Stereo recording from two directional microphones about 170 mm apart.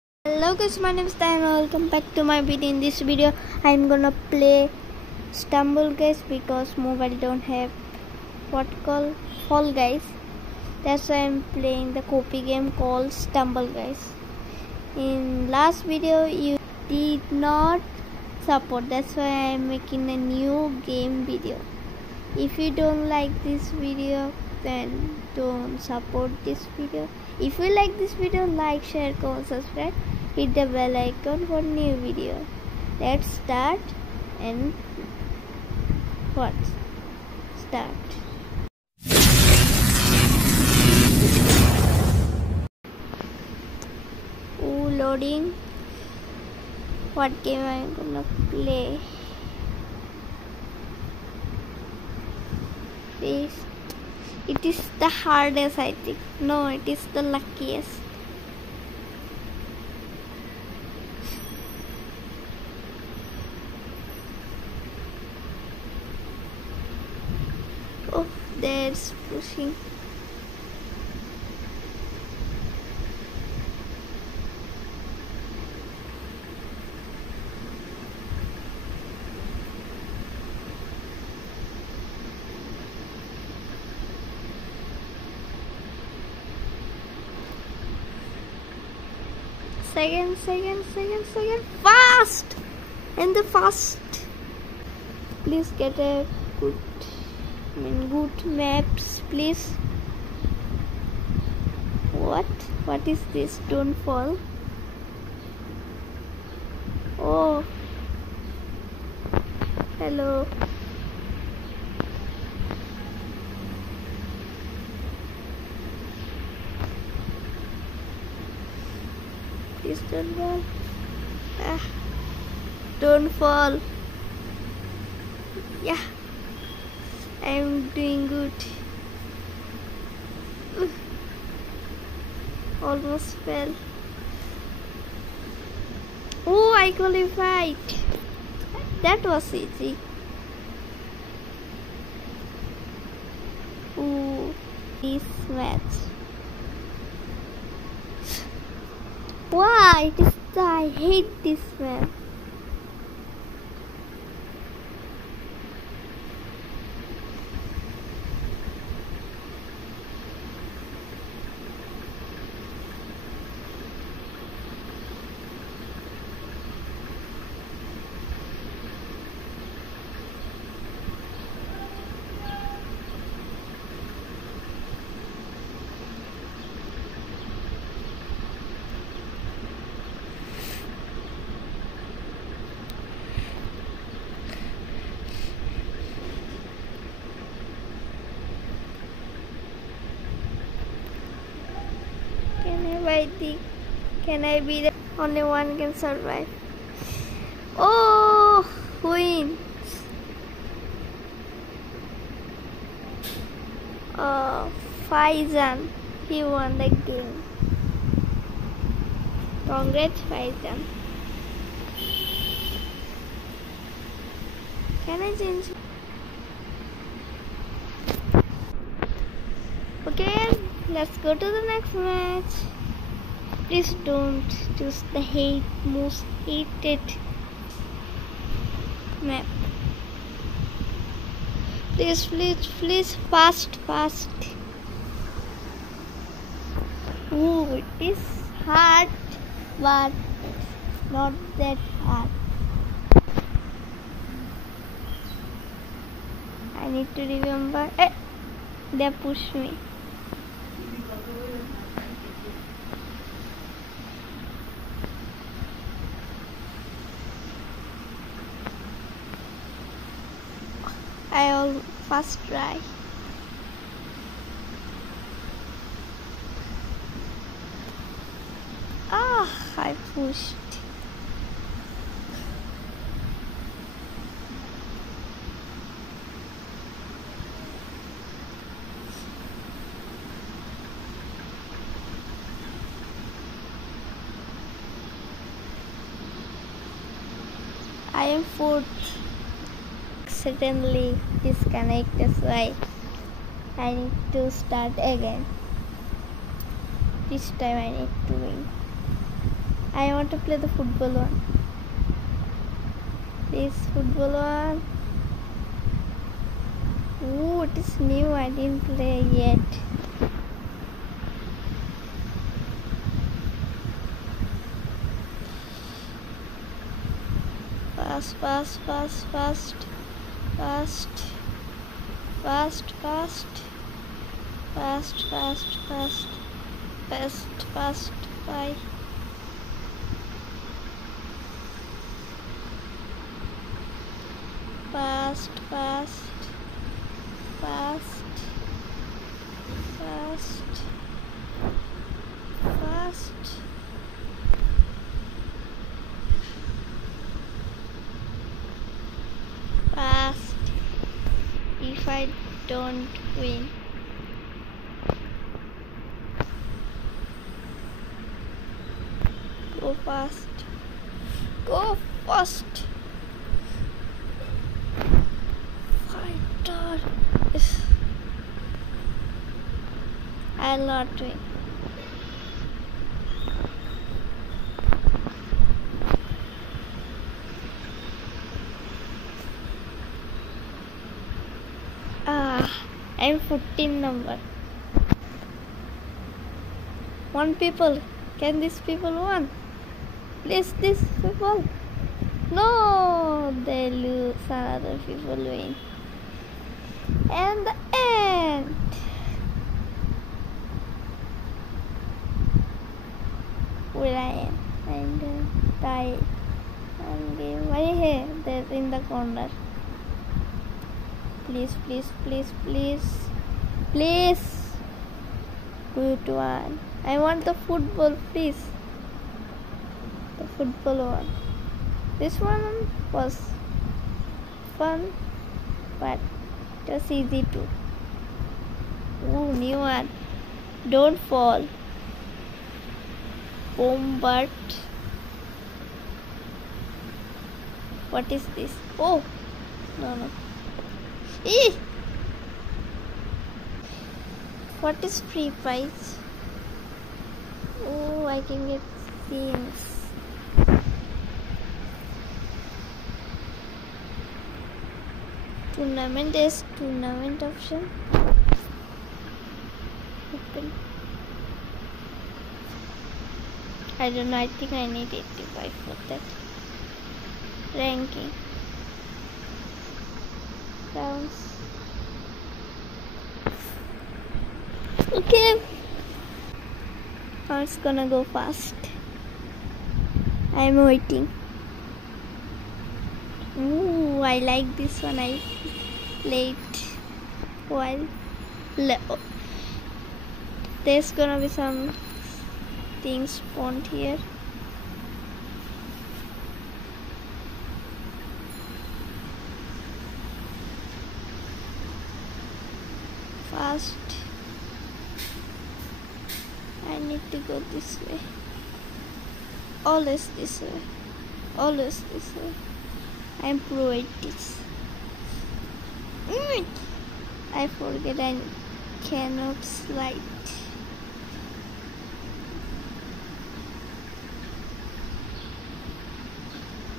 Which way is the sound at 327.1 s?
Centre (ahead or behind).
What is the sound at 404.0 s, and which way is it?
A woman's voice, 5° left (ahead or behind).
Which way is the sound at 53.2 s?
Centre (ahead or behind).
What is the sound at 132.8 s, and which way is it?
Speech, 15° left (ahead or behind).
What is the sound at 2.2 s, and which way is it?
A woman's voice, 5° right (ahead or behind).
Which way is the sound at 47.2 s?
Centre (ahead or behind).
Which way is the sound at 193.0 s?
10° left (ahead or behind).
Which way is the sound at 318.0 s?
Centre (ahead or behind).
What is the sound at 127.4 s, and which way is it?
A woman's voice, centre (ahead or behind).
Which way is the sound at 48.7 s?
5° right (ahead or behind).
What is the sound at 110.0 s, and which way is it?
Speech, 15° right (ahead or behind).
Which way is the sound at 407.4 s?
Centre (ahead or behind).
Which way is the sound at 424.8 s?
5° left (ahead or behind).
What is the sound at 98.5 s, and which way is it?
Speech, 10° left (ahead or behind).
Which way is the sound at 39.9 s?
Centre (ahead or behind).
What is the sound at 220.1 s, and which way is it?
Speech, centre (ahead or behind).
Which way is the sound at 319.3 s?
Centre (ahead or behind).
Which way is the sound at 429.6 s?
5° left (ahead or behind).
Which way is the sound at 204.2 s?
5° left (ahead or behind).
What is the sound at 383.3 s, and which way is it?
A woman's voice, 5° right (ahead or behind).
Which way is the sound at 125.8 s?
Centre (ahead or behind).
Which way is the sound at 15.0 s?
Centre (ahead or behind).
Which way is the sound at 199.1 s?
5° right (ahead or behind).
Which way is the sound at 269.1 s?
20° left (ahead or behind).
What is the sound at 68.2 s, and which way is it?
Oink, centre (ahead or behind).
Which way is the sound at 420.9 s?
Centre (ahead or behind).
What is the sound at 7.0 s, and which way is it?
A woman's voice, 5° left (ahead or behind).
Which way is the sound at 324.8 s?
Centre (ahead or behind).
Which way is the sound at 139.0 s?
Centre (ahead or behind).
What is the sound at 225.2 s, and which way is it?
Child singing, centre (ahead or behind).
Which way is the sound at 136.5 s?
5° left (ahead or behind).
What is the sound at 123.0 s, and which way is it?
A woman's voice, centre (ahead or behind).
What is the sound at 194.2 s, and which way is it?
A woman's voice, 15° left (ahead or behind).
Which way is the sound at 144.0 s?
Centre (ahead or behind).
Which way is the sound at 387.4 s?
5° left (ahead or behind).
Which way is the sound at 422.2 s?
Centre (ahead or behind).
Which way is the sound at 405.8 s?
10° left (ahead or behind).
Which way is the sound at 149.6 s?
5° right (ahead or behind).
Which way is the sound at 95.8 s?
5° right (ahead or behind).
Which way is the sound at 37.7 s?
Centre (ahead or behind).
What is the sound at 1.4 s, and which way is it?
A child's voice, 30° right (ahead or behind).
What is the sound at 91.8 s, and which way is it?
Child singing, 10° left (ahead or behind).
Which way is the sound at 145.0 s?
5° left (ahead or behind).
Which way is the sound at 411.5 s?
5° left (ahead or behind).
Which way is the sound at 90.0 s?
5° left (ahead or behind).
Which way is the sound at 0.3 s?
5° left (ahead or behind).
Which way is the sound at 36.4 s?
10° left (ahead or behind).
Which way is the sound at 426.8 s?
5° left (ahead or behind).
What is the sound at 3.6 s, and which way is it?
Speech, 35° left (ahead or behind).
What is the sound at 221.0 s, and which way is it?
Child singing, 5° right (ahead or behind).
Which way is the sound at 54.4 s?
Centre (ahead or behind).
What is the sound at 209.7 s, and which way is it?
Speech, centre (ahead or behind).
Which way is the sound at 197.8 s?
5° left (ahead or behind).